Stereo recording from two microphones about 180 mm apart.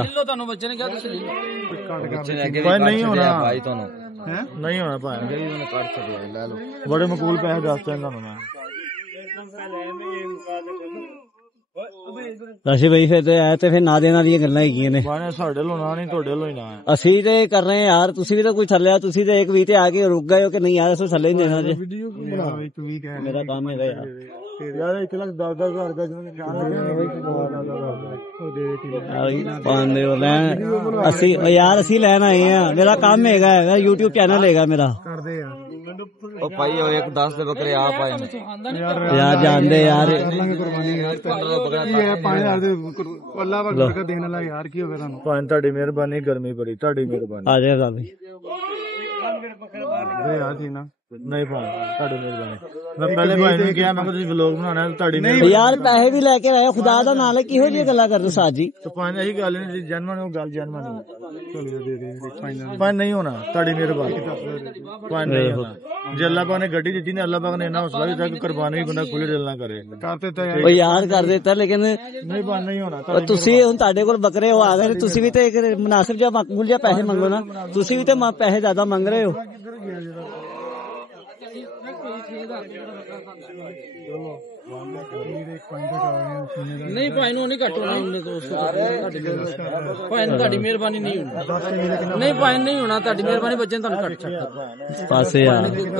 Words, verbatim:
ਲੋ ਤੁਹਾਨੂੰ ਬੱਚੇ ਨੇ ਕਿਹਾ ਤੁਸੀਂ ਲੈ ਕੋਈ ਨਹੀਂ ਹੋਣਾ ਭਾਈ ਤੁਹਾਨੂੰ ਹੈ ਨਹੀਂ ਹੋਣਾ ਭਾਈ ਗਈ ਉਹਨੇ ਕੱਟ ਛੱਡਿਆ ਲੈ ਲਓ ਬੜੇ ਮਕੂਲ ਪੈਸੇ ਦੱਸਦਾ ਤੁਹਾਨੂੰ ਮੈਂ ਅਸੀਂ ਬਈ ਫਿਰ ਤੇ ਐ ਤੇ ਫਿਰ ਨਾ ਦੇਣ ਵਾਲੀਆਂ ਗੱਲਾਂ ਹੈਗੀਆਂ ਨੇ ਸਾਡੇ ਲੋ ਨਾ ਨਹੀਂ ਤੁਹਾਡੇ ਲੋ ਹੀ ਨਾ ਅਸੀਂ ਤੇ ਕਰ ਰਹੇ ਯਾਰ ਤੁਸੀਂ ਵੀ ਤਾਂ ਕੋਈ ਥੱਲੇ ਤੁਸੀਂ ਤੇ ਇੱਕ ਵੀ ਤੇ ਆ ਕੇ ਰੁਕ ਗਏ ਹੋ ਕਿ ਨਹੀਂ ਯਾਰ ਅਸੀਂ ਥੱਲੇ ਨਹੀਂ ਦੇਣਾ ਜੀ ਮੇਰਾ ਕੰਮ ਹੈਗਾ ਯਾਰ ਯਾਰ ਇੱਕ ਲੱਖ ਦਸ ਦਸ ਹਜ਼ਾਰ ਦਾ ਪਾਉਂਦੇ ਹੋ ਲੈਣ ਅਸੀਂ ਯਾਰ ਅਸੀਂ ਲੈਣ ਆਏ ਆ ਮੇਰਾ ਕੰਮ ਹੈਗਾ ਹੈਗਾ YouTube ਚੈਨਲ ਹੈਗਾ ਮੇਰਾ ਕਰਦੇ ਆ ਉਹ ਭਾਈ ਉਹ ਇੱਕ ਦਸ ਦੇ ਬੱਕਰੇ ਆਪ ਆਏ ਨੇ ਯਾਰ ਜਾਣਦੇ ਯਾਰ ਪੰਜ ਹਜ਼ਾਰ ਦੇ ਅੱਲਾ ਬਰਕਤ ਦੇਣ ਵਾਲਾ ਯਾਰ ਕੀ ਹੋਵੇ ਤੁਹਾਨੂੰ ਭਾਵੇਂ ਤੁਹਾਡੀ ਮਿਹਰਬਾਨੀ ਗਰਮੀ ਬੜੀ ਤੁਹਾਡੀ ਮਿਹਰਬਾਨੀ ਆ ਜਾਏਗਾ ਯਾਰ ਜੀ ਨਾ ਨਹੀਂ ਭਾਵੇਂ ਤੁਹਾਡੀ ਮਿਹਰਬਾਨੀ ਮੈਂ ਪਹਿਲੇ ਭਾਈ ਨੂੰ ਕਿਹਾ ਮੈਂ ਤੁਸੀਂ ਵਲੋਗ ਬਣਾਉਣਾ ਤੁਹਾਡੀ ਯਾਰ ਪੈਸੇ ਵੀ ਲੈ ਕੇ ਆਏ ਖੁਦਾ ਦਾ ਨਾਲ ਕਿਹੋ ਜਿਹੀ ਗੱਲਾਂ ਕਰਦੇ ਸਾਜੀ ਤੇ ਪੰਜ ਇਹੀ ਗੱਲ ਨਹੀਂ ਜਨਮਨ ਉਹ ਗੱਲ ਜਨਮਨ ਪੰਜ ਨਹੀਂ ਹੋਣਾ ਤੁਹਾਡੀ ਮਿਹਰਬਾਨੀ ਪੰਜ ਨਹੀਂ ਹੋਣਾ ਜੇ ਅੱਲਾਹ ਪਾਕ ਨੇ ਗੱਡੀ ਦਿੱਤੀ ਨੇ ਅੱਲਾਹ ਪਾਕ ਨੇ ਇੰਨਾ ਹੌਸਲਾ ਦਿੱਤਾ ਕਿ ਕੁਰਬਾਨੀ ਵੀ ਬੰਦਾ ਖੁੱਲੇ ਦਿਲ ਨਾਲ ਕਰੇ ਕਰਦੇ ਤਾਂ ਉਹ ਯਾਰ ਕਰ ਦਿੱਤਾ ਲੇਕਿਨ ਨਹੀਂ ਪੰਜ ਨਹੀਂ ਹੋਣਾ ਤੁਸੀਂ ਹੁਣ ਤੁਹਾਡੇ ਕੋਲ ਬੱਕਰੇ ਉਹ ਆ ਗਏ ਤੁਸੀਂ ਵੀ ਤੇ ਇੱਕ ਮੁਨਾਸਿਬ ਜਿਹਾ ਮਕਬੂਲ ਜਿਹਾ ਪੈਸੇ ਮੰਗੋ ਨਾ ਤੁਸੀਂ ਵੀ ਤੇ ਪੈਸੇ ਜ਼ਿਆਦਾ ਮੰਗ ਰਹੇ ਹੋ ਨਹੀਂ ਭਾਈ ਨੂੰ ਨਹੀਂ ਘੱਟ ਹੋਣਾ ਭਾਈ ਨੂੰ ਤੁਹਾਡੀ ਮਿਹਰਬਾਨੀ ਨਹੀਂ ਹੋਣੀ ਨਹੀਂ ਭਾਈ ਨਹੀਂ ਹੋਣਾ ਤੁਹਾਡੀ ਮਿਹਰਬਾਨੀ ਬੱਚੇ ਨੇ ਤੁਹਾਨੂੰ ਘੱਟ ਛੱਡਦਾ ਪਾਸੇ ਯਾਰ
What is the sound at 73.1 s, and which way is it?
A man's voice, 25° left (ahead or behind).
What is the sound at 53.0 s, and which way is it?
A man's voice, 15° right (ahead or behind).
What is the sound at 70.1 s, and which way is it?
A man's voice, 25° left (ahead or behind).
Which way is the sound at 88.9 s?
35° left (ahead or behind).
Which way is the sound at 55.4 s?
30° left (ahead or behind).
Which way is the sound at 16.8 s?
25° left (ahead or behind).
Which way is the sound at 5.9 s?
55° right (ahead or behind).